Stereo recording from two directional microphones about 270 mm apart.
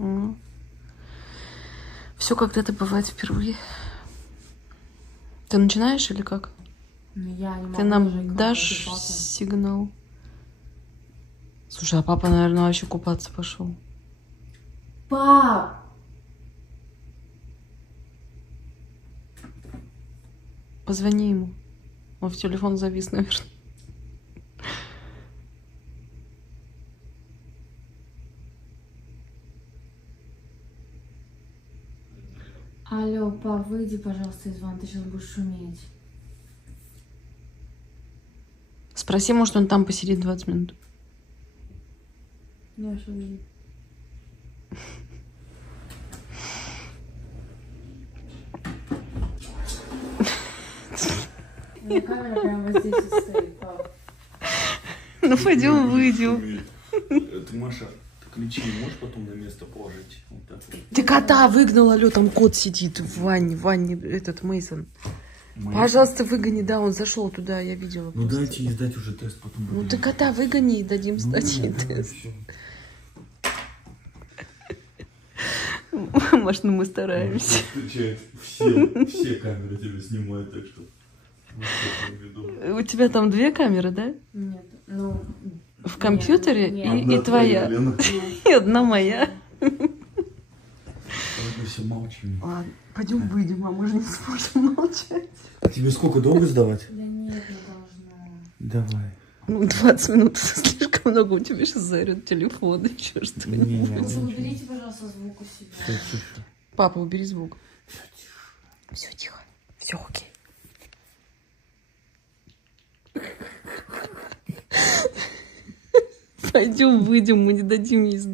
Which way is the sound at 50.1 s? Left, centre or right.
Centre.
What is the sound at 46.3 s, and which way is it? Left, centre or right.
Snort, centre.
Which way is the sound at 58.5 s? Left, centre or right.
Centre.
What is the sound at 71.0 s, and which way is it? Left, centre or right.
Speech, centre.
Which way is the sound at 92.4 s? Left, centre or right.
Centre.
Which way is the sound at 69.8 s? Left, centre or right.
Centre.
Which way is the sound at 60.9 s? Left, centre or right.
Centre.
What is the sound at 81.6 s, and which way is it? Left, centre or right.
A woman's voice, centre.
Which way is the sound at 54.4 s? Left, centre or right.
Centre.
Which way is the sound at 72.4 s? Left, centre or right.
Centre.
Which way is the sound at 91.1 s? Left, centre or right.
Centre.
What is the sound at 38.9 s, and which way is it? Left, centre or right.
A woman's voice, centre.